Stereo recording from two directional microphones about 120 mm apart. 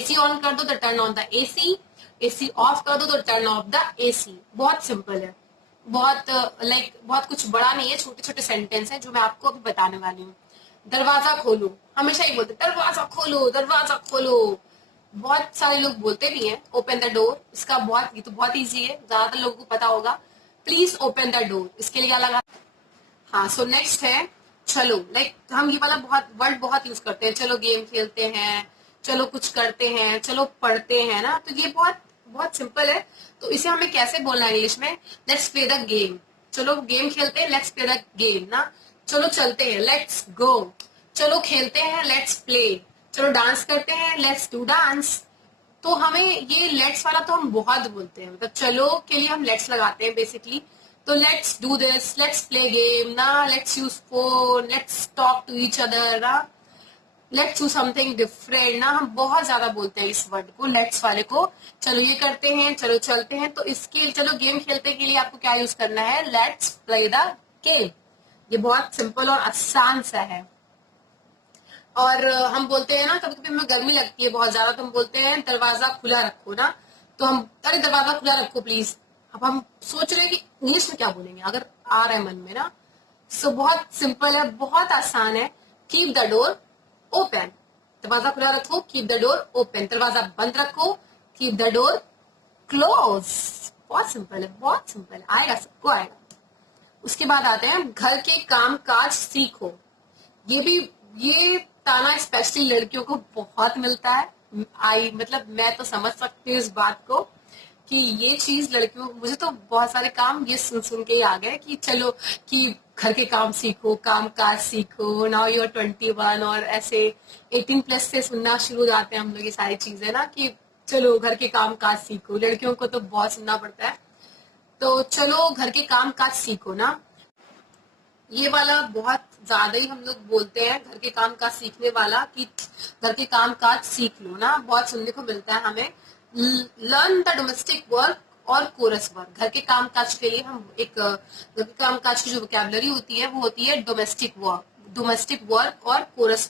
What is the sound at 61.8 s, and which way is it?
A woman's voice, 30° left (ahead or behind).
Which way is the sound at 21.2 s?
40° left (ahead or behind).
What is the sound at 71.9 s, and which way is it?
A woman's voice, 25° left (ahead or behind).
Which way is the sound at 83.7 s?
25° left (ahead or behind).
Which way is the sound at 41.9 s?
30° left (ahead or behind).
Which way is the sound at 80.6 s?
25° left (ahead or behind).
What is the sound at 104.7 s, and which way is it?
A woman's voice, 30° left (ahead or behind).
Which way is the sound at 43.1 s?
25° left (ahead or behind).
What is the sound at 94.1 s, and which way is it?
A woman's voice, 25° left (ahead or behind).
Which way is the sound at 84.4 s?
30° left (ahead or behind).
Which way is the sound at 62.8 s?
25° left (ahead or behind).